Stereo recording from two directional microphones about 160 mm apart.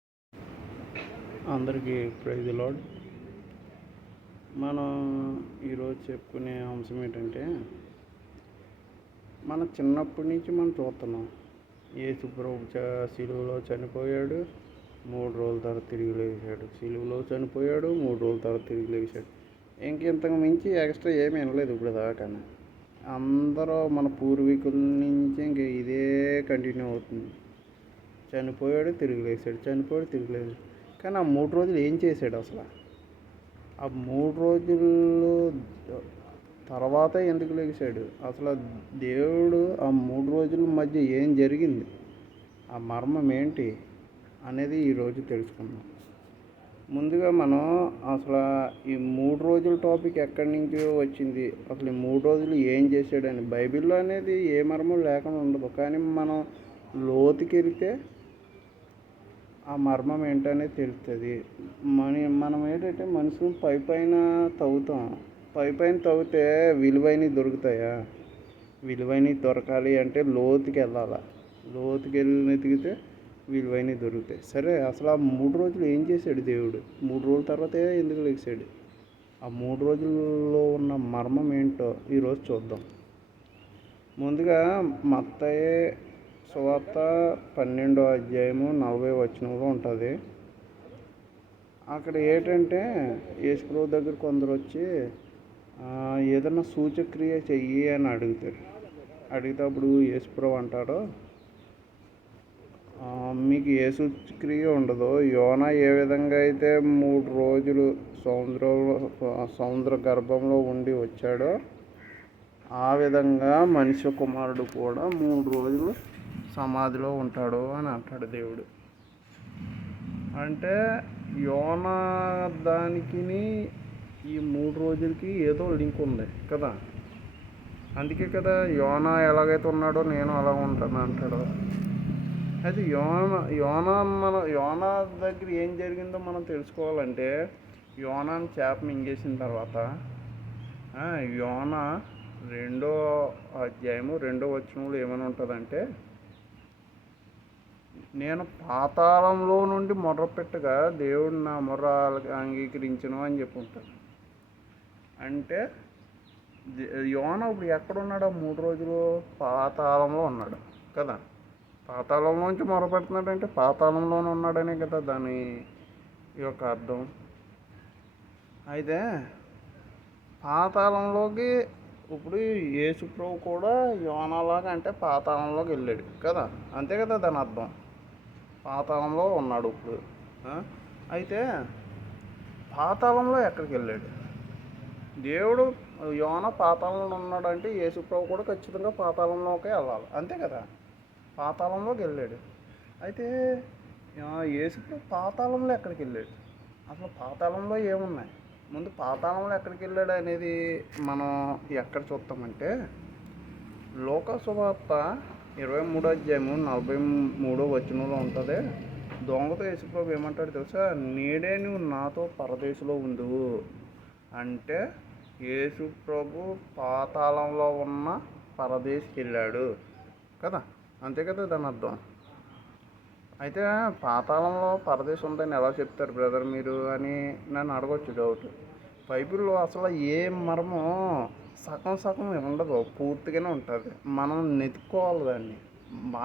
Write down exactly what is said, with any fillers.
అందరికీ praise the lord. మనం ఈరోజు చెప్పుకునే అంశం ఏంటంటే, మన చిన్నప్పటి నుంచి మనం చూస్తున్నాం, యేసు ప్రభు సిలువలో చనిపోయాడు, మూడు రోజుల తర్వాత తిరిగి లేచాడు. సిలువలో చనిపోయాడు, మూడు రోజుల తర్వాత తిరిగి లేచాడు. ఇంకెంతకు మించి ఎక్స్ట్రా ఏమీ వినలేదు ఇప్పుడు దాకా. అందరూ మన పూర్వీకుల నుంచి ఇంక ఇదే కంటిన్యూ అవుతుంది. చనిపోయాడు, తిరిగి లేచాడు, చనిపోయాడు, తిరిగి లేచాడు. కానీ ఆ మూడు రోజులు ఏం చేశాడు అసలు? ఆ మూడు రోజులు తర్వాత ఎందుకు లేచాడు? అసలు దేవుడు ఆ మూడు రోజుల మధ్య ఏం జరిగింది, ఆ మర్మం ఏంటి అనేది ఈరోజు తెలుసుకుందాం. ముందుగా మనం అసలు ఈ మూడు రోజుల టాపిక్ ఎక్కడి నుంచి వచ్చింది, అసలు ఈ మూడు రోజులు ఏం చేశాడని బైబిల్లో అనేది ఏ మర్మం లేకుండా ఉండదు. కానీ మనం లోతుకి వెళ్తే ఆ మర్మం ఏంటనేది తెలుస్తుంది. మన మనం ఏంటంటే మనుషులు పై పైన తవ్వుతాం. పై పైన తవ్వితే విలువైనవి దొరుకుతాయా? విలువైనవి దొరకాలి అంటే లోతుకి వెళ్ళాలి. లోతుకి వెళ్ళి ఎతికితే విలువైనవి దొరుకుతాయి. సరే, అసలు ఆ మూడు రోజులు ఏం చేశాడు దేవుడు? మూడు రోజుల తర్వాత ఎందుకు లేచాడు? ఆ మూడు రోజుల్లో ఉన్న మర్మం ఏంటో ఈరోజు చూద్దాం. ముందుగా మత్తయి సువార్త పన్నెండో అధ్యాయము నలభై వచనంలో ఉంటుంది. అక్కడ ఏంటంటే యేసు ప్రభు దగ్గర కొందరు వచ్చి ఏదన్నా సూచక్రియ చెయ్యి అని అడుగుతారు. అడిగితే అప్పుడు యేసు ప్రభు అంటాడు, మీకు ఏ సూచక్రియ ఉండదు. యోనా ఏ విధంగా అయితే మూడు రోజులు సముద్రంలో సముద్ర గర్భంలో ఉండి వచ్చాడో ఆ విధంగా మనిషి కుమారుడు కూడా మూడు రోజులు సమాధిలో ఉంటాడు అని అంటాడు దేవుడు. అంటే యోనా దానికి ఈ మూడు రోజులకి ఏదో లింక్ ఉంది కదా. అందుకే కదా యోనా ఎలాగైతే ఉన్నాడో నేను అలా ఉంటాను అంటాడు. అయితే యోనా యోనా మన యోనా దగ్గర ఏం జరిగిందో మనం తెలుసుకోవాలంటే, యోనాని చేప మింగేసిన తర్వాత యోనా రెండో అధ్యాయము రెండో వచనంలో ఏమైనా ఉంటుందంటే, నేను పాతాళంలో నుండి మొర్రపెట్టగా దేవుడు నా మొర్ర అంగీకరించను అని చెప్పుకుంటాను. అంటే యోనా ఇప్పుడు ఎక్కడున్నాడు? మూడు రోజులు పాతాళంలో ఉన్నాడు కదా. పాతాళంలోంచి మొరపెడుతున్నాడంటే పాతాళంలోనే ఉన్నాడనే కదా దాని యొక్క అర్థం. అయితే పాతాళంలోకి ఇప్పుడు యేసు ప్రభు కూడా యోనాలాగా అంటే పాతాళంలోకి వెళ్ళాడు కదా, అంతే కదా దాని అర్థం. పాతాళంలో ఉన్నాడు ఇప్పుడు. అయితే పాతాళంలో ఎక్కడికి వెళ్ళాడు దేవుడు? యోనా పాతాళంలో ఉన్నాడంటే యేసు ప్రభు కూడా ఖచ్చితంగా పాతాళంలోకే వెళ్ళాలి, అంతే కదా. పాతాళంలోకి వెళ్ళాడు. అయితే యేసు ప్రభు పాతాళంలో ఎక్కడికి వెళ్ళాడు? అసలు పాతాళంలో ఏమున్నాయి? ముందు పాతాళంలో ఎక్కడికి వెళ్ళాడు అనేది మనం ఎక్కడ చూస్తామంటే, లోకా సువార్త ఇరవై మూడో అధ్యాయము నలభై మూడో వచనంలో ఉంటుంది. దొంగతో యేసు ప్రభు ఏమంటాడు తెలుసా? నేడే నువ్వు నాతో పరదేశంలో ఉందువు. అంటే యేసు ప్రభు పాతాళంలో ఉన్న పరదేశికి వెళ్ళాడు కదా, అంతే కదా దాని అర్థం. అయితే పాతాళంలో పరదేశం ఉందని ఎలా చెప్తారు బ్రదర్ మీరు అని నన్ను అడగొచ్చు డౌట్. బైబిల్లో అసలు ఏ మర్మం సగం సగం ఉండదు, పూర్తిగానే ఉంటుంది. మనం నెతుక్కోవాలి దాన్ని.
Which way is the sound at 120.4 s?
10° right (ahead or behind).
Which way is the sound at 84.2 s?
Centre (ahead or behind).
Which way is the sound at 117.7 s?
5° right (ahead or behind).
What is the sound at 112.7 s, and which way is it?
Speech, 5° right (ahead or behind).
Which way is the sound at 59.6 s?
5° right (ahead or behind).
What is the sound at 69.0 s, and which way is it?
Speech, 5° right (ahead or behind).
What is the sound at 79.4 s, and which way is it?
A man's voice, centre (ahead or behind).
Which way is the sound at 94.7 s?
Centre (ahead or behind).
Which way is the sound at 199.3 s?
5° right (ahead or behind).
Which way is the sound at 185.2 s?
Centre (ahead or behind).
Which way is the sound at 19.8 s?
Centre (ahead or behind).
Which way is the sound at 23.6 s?
5° left (ahead or behind).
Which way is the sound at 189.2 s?
Centre (ahead or behind).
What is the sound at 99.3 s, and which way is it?
Speech, 5° right (ahead or behind).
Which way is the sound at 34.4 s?
Centre (ahead or behind).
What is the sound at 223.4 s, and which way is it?
Speech, 5° right (ahead or behind).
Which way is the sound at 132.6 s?
10° right (ahead or behind).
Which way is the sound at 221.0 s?
10° right (ahead or behind).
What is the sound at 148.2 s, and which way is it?
A man's voice, 5° right (ahead or behind).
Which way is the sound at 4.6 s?
5° left (ahead or behind).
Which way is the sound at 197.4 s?
5° right (ahead or behind).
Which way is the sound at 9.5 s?
5° left (ahead or behind).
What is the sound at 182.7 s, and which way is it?
Speech, centre (ahead or behind).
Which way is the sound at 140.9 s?
5° right (ahead or behind).